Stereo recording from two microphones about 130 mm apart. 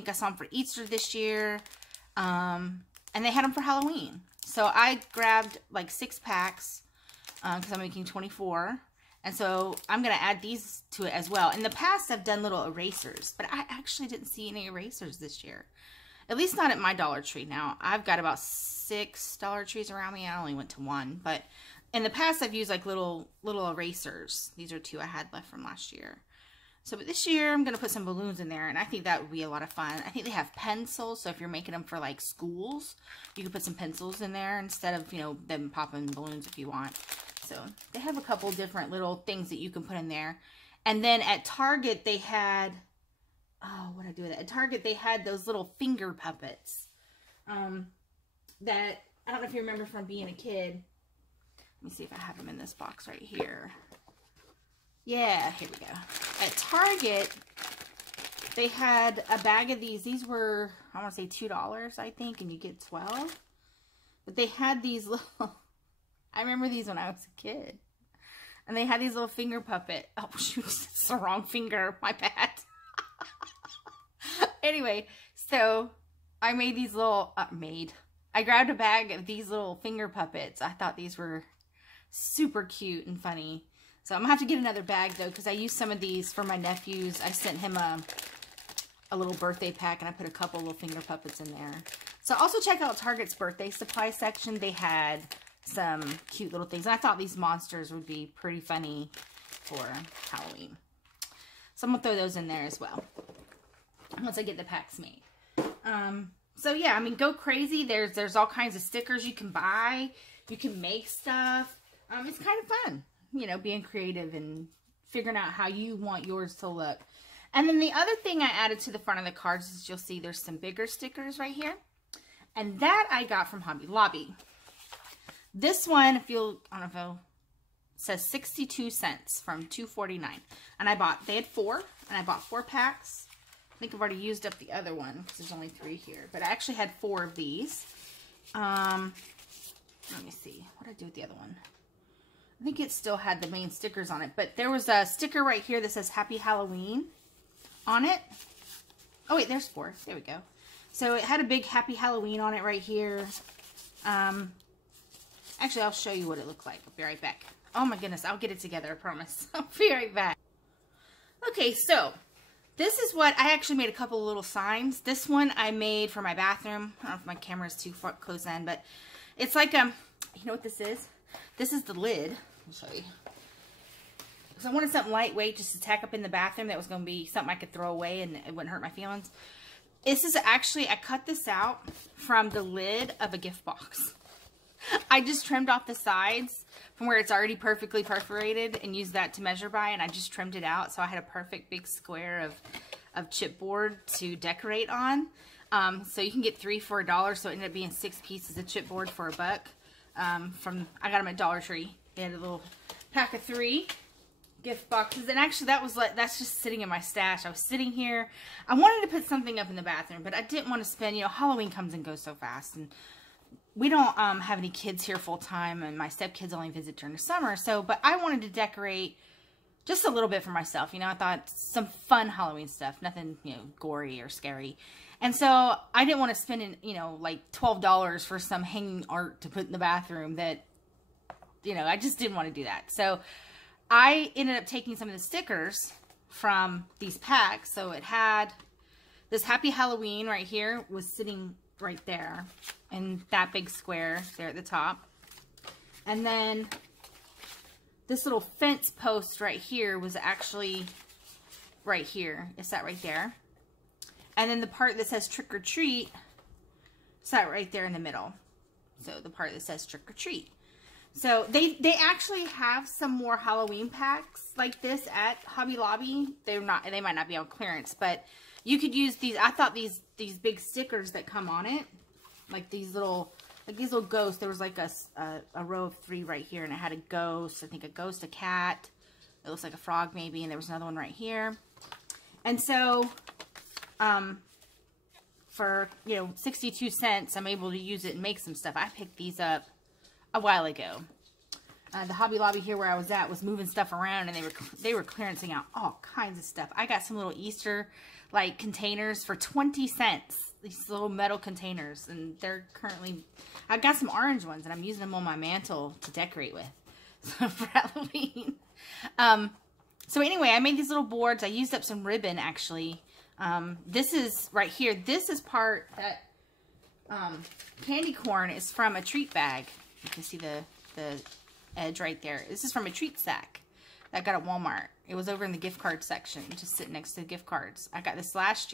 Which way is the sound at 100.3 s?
5° left (ahead or behind).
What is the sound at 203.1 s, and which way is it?
Speech, 15° right (ahead or behind).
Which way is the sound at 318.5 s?
5° left (ahead or behind).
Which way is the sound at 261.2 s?
20° left (ahead or behind).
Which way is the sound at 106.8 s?
5° left (ahead or behind).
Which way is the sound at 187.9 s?
5° left (ahead or behind).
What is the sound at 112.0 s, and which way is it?
A woman's voice, 60° left (ahead or behind).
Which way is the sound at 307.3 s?
Centre (ahead or behind).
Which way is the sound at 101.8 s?
30° left (ahead or behind).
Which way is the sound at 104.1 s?
30° left (ahead or behind).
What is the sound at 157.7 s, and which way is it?
A woman's voice, centre (ahead or behind).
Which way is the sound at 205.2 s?
5° right (ahead or behind).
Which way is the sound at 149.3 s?
30° left (ahead or behind).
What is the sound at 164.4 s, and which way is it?
Speech, centre (ahead or behind).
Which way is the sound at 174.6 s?
35° right (ahead or behind).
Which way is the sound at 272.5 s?
30° left (ahead or behind).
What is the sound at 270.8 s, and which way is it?
Speech, 30° left (ahead or behind).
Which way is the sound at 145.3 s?
15° left (ahead or behind).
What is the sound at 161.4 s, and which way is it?
A woman's voice, centre (ahead or behind).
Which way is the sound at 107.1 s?
10° right (ahead or behind).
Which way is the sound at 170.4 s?
15° right (ahead or behind).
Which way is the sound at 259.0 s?
5° left (ahead or behind).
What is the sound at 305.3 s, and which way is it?
Speech, 35° left (ahead or behind).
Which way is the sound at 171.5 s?
5° left (ahead or behind).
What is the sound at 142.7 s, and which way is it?
A woman's voice, 25° right (ahead or behind).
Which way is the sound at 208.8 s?
15° right (ahead or behind).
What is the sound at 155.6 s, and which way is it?
A woman's voice, 25° left (ahead or behind).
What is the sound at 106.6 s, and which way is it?
A woman's voice, 25° left (ahead or behind).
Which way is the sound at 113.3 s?
5° right (ahead or behind).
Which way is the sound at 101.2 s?
Centre (ahead or behind).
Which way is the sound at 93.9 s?
15° left (ahead or behind).